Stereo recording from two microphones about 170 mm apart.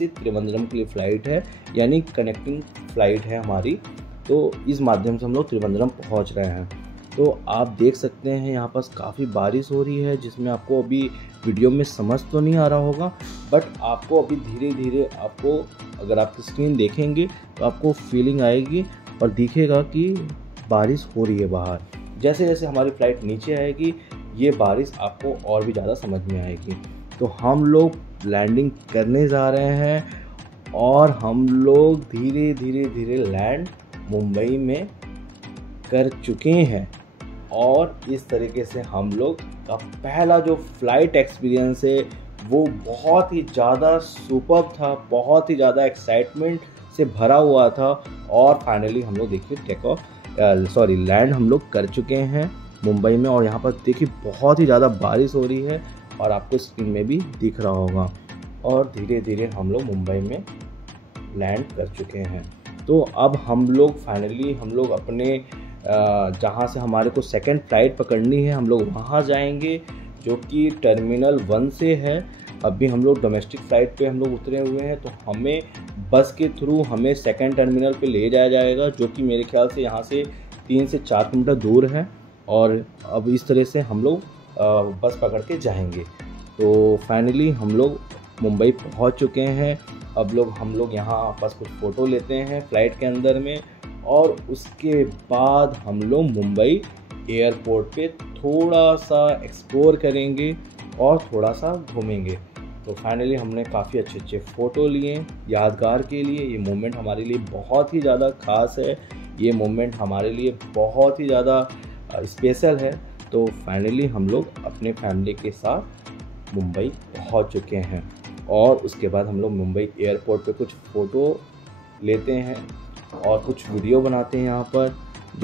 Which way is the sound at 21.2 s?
20° right (ahead or behind).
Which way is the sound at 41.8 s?
30° right (ahead or behind).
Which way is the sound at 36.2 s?
30° right (ahead or behind).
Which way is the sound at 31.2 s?
25° right (ahead or behind).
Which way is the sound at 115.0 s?
40° right (ahead or behind).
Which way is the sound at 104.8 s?
35° right (ahead or behind).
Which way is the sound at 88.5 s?
25° right (ahead or behind).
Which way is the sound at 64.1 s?
35° right (ahead or behind).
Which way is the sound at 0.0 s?
35° right (ahead or behind).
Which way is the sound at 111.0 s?
40° right (ahead or behind).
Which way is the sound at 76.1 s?
35° right (ahead or behind).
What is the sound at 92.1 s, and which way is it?
Speech, 35° right (ahead or behind).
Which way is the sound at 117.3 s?
35° right (ahead or behind).